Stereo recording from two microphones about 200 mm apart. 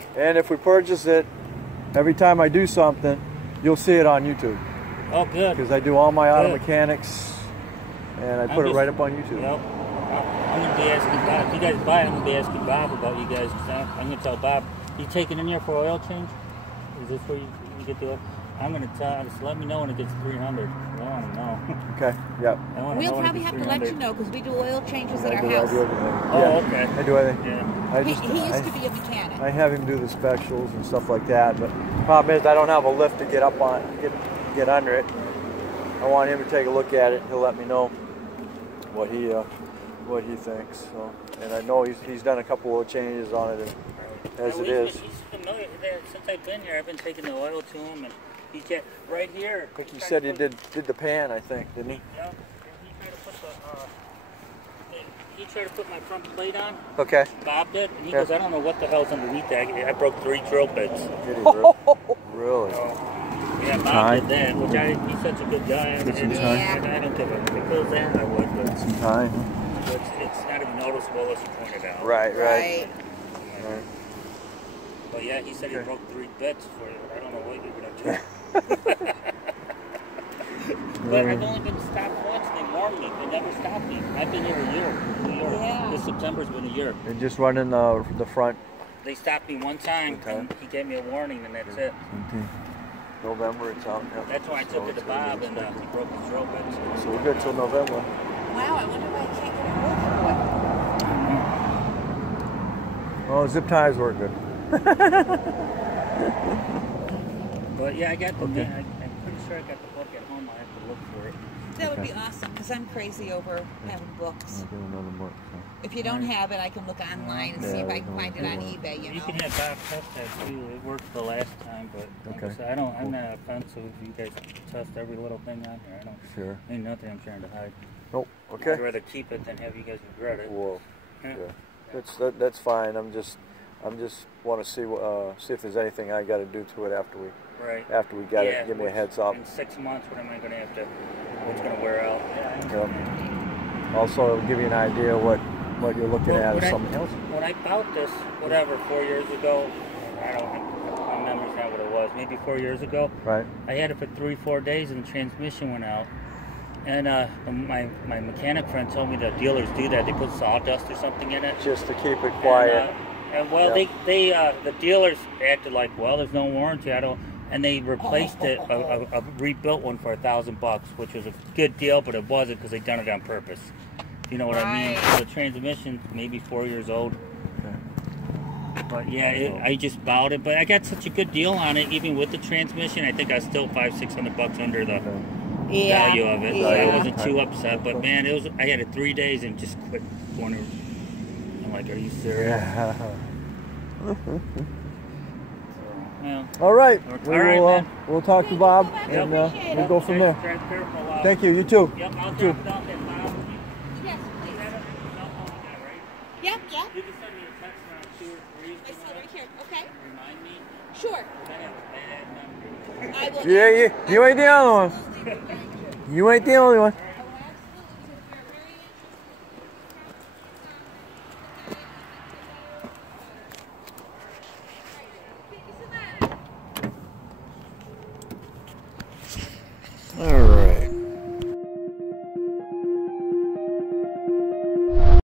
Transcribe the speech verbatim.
And if we purchase it, every time I do something, you'll see it on YouTube. Oh, good. Because I do all my auto good. mechanics, and I put just, it right up on YouTube. Yep. I'm going to be asking Bob. If you guys buy it, I'm going to be asking Bob about you guys. I'm going to tell Bob, you take it in here for oil change? Is this where you, you get the oil? I'm going to tell, just let me know when it gets three hundred. I want to know. Okay, yep. We'll probably have to let you know because we do oil changes at our house. I do everything. Oh, yeah. Okay. I do everything. Yeah. I just, he, he used I, to be a mechanic. I have him do the specials and stuff like that, but the problem is I don't have a lift to get up on, get, get under it. I want him to take a look at it. He'll let me know what he, uh, what he thinks. So, and I know he's, he's done a couple of changes on it as no, it is. He's familiar. Since I've been here, I've been taking the oil to him, and he kept right here. I think he said he did did the pan, I think, didn't he? Yeah. He tried to put the, uh, he tried to put my front plate on. Okay. Bob did, and he yeah. goes, I don't know what the hell's underneath that. I broke three drill bits. Did he really? Really? So, yeah, Bob time. did that, which I, he's such a good guy. And, and, yeah. and I don't give a if it goes that, I would. But some time. Huh? It's, it's not even noticeable as you pointed out. Right, right. Right. right. But yeah, he said okay. he broke three bits for it. I don't know what you're going to do. But I've only been stopped once. They warned me. They never stopped me. I've been here a year. A year. Yeah. This September's been a year. And just running the the front. They stopped me one time, okay. and he gave me a warning, and that's it. Okay. November, it's out. Yep. That's why I took so it to Bob, and uh, he broke his drill bits. So we're good till November. Wow, I wonder why I can't get a hold of it. Oh, zip ties work good. But yeah, I got the. Okay. I, I'm pretty sure I got the book at home. I have to look for it. That would okay. be awesome because I'm crazy over having books. I'll get another book. So. If you don't have it, I can look online and yeah, see if I can find it on eBay. You know. You can have Bob test that too. It worked the last time, but like okay. I, said, I don't. I'm not offensive. You guys test every little thing on here. I don't. Sure. Ain't nothing I'm trying to hide. Nope. Okay. I'd rather keep it than have you guys regret it. Well, yeah. yeah. That's that, that's fine. I'm just. I'm just want to see uh, see if there's anything I got to do to it after we right. after we got yeah, it. Give me a heads up. In six months, what am I going to have to? What's going to wear out? Yeah. Also, it'll give you an idea what what you're looking well, at or something else. When I bought this, whatever, four years ago, I don't. My memory's not what it was. Maybe four years ago. Right. I had it for three, four days, and the transmission went out. And uh, my my mechanic friend told me that dealers do that. They put sawdust or something in it just to keep it quiet. And, uh, And well, yeah. they, they uh, the dealers acted like, well, there's no warranty. I don't, and they replaced it, a, a, a rebuilt one for a thousand bucks, which was a good deal, but it wasn't because they done it on purpose. You know what right. I mean? So the transmission, maybe four years old. Okay. But yeah, it, I just bought it, but I got such a good deal on it, even with the transmission. I think I was still five, six hundred bucks under the okay. yeah. value of it. Yeah. So I wasn't too upset, but man, it was. I had it three days and just quit going to. Like, are you serious? Yeah. yeah. All right. We All right, will, uh, we'll talk to Bob, and uh, we'll go from there. Thank you. You too. Yep, I'll you too. Down there, Bob. Yes, please. Yep, yep. You can send me a text around two or three. I saw right here. Okay. Remind me. Sure. I have a bad memory. I will. Yeah, you, you ain't the only one. You ain't the only one. All right.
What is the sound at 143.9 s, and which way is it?
Speech, 25° left (ahead or behind).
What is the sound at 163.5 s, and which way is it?
Speech, 50° left (ahead or behind).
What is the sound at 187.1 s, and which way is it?
Speech, 40° right (ahead or behind).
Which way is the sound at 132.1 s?
25° left (ahead or behind).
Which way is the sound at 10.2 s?
40° right (ahead or behind).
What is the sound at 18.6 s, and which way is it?
Speech, 30° left (ahead or behind).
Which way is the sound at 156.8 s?
50° left (ahead or behind).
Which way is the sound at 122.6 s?
55° left (ahead or behind).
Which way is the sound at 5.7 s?
15° right (ahead or behind).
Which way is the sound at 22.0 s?
15° right (ahead or behind).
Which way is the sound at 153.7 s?
45° left (ahead or behind).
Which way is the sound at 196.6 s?
25° left (ahead or behind).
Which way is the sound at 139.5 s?
55° left (ahead or behind).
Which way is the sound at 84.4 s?
50° left (ahead or behind).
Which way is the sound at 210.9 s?
35° left (ahead or behind).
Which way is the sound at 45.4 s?
40° left (ahead or behind).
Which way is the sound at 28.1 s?
50° left (ahead or behind).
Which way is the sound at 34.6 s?
15° right (ahead or behind).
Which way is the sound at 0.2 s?
10° right (ahead or behind).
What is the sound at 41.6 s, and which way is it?
Speech, 10° right (ahead or behind).